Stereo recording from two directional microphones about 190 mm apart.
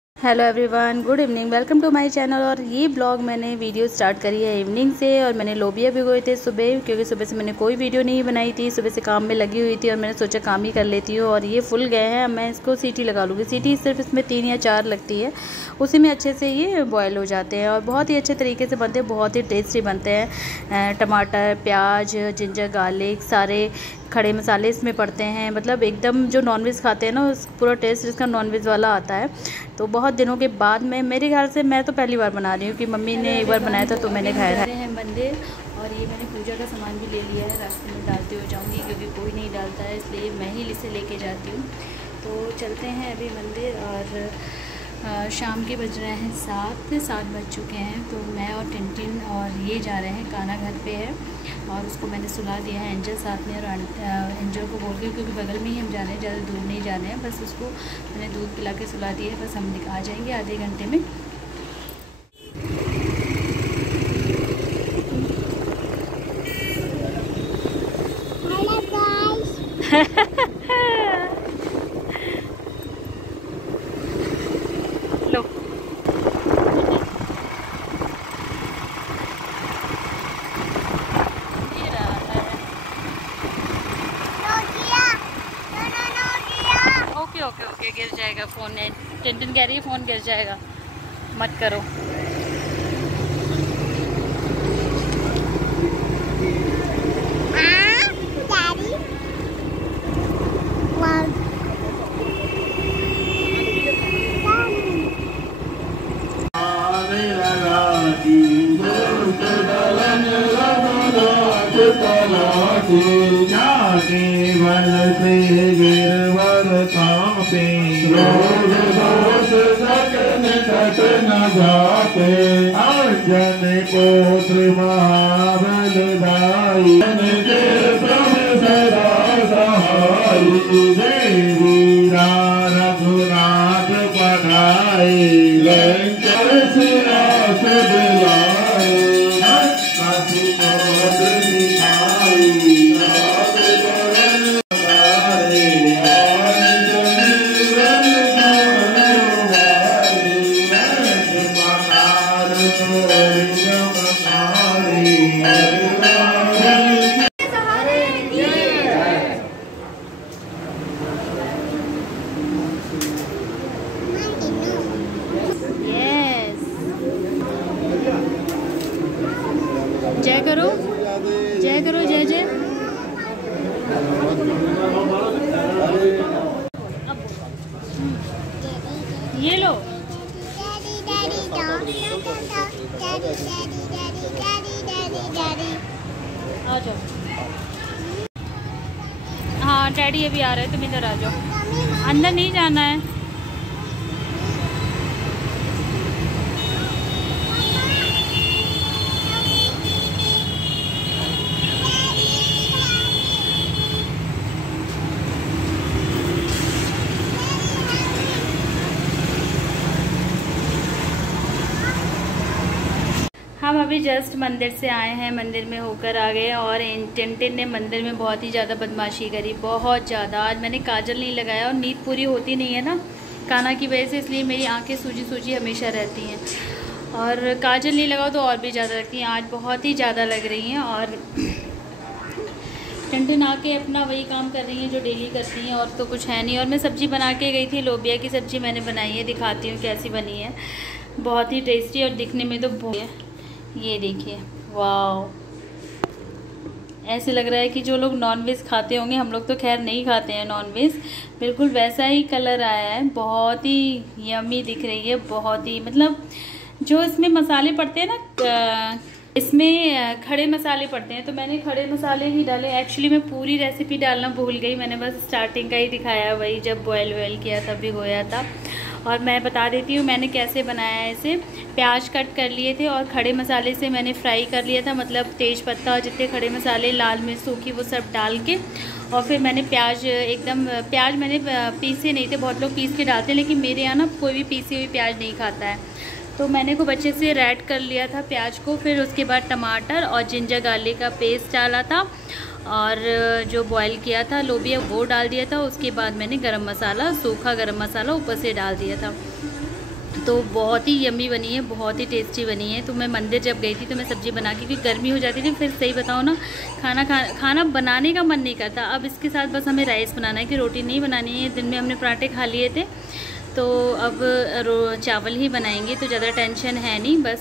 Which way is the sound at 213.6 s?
10° right (ahead or behind).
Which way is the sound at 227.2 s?
5° right (ahead or behind).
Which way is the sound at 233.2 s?
25° left (ahead or behind).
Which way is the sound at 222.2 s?
50° left (ahead or behind).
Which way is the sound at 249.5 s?
5° left (ahead or behind).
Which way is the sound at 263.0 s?
Centre (ahead or behind).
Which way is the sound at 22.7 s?
10° left (ahead or behind).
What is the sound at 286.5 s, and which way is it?
A woman's voice, 15° right (ahead or behind).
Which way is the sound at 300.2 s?
Centre (ahead or behind).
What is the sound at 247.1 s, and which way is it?
A woman's voice, 5° left (ahead or behind).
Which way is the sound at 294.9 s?
Centre (ahead or behind).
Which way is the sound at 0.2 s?
10° left (ahead or behind).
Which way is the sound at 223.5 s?
5° right (ahead or behind).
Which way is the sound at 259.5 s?
10° right (ahead or behind).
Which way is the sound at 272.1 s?
Centre (ahead or behind).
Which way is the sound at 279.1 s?
10° right (ahead or behind).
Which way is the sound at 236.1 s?
Centre (ahead or behind).